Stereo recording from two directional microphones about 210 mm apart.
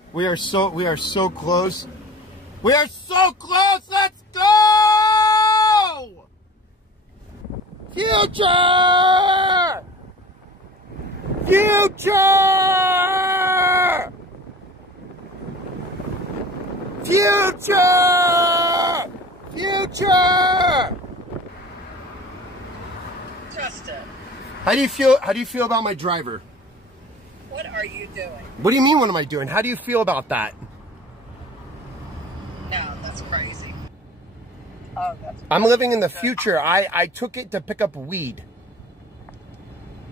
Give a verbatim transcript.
We are so, we are so close. We are so close. Let's go! Future! Future! Future! Future! Justin. How do you feel, how do you feel about my driver? What are you doing? What do you mean, what am I doing? How do you feel about that? No, that's crazy. Oh, that's I'm living in the future. I, I took it to pick up weed.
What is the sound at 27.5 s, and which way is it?
Vehicle, 70° right (ahead or behind).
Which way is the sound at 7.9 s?
25° right (ahead or behind).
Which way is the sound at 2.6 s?
20° left (ahead or behind).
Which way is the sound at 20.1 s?
15° right (ahead or behind).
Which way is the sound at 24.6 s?
Centre (ahead or behind).